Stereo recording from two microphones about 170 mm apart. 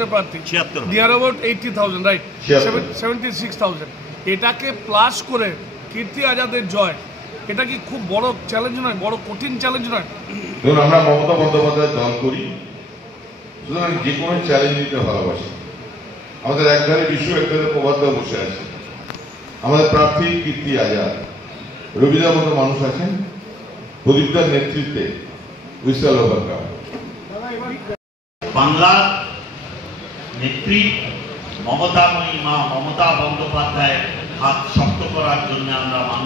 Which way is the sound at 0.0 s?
15° right (ahead or behind).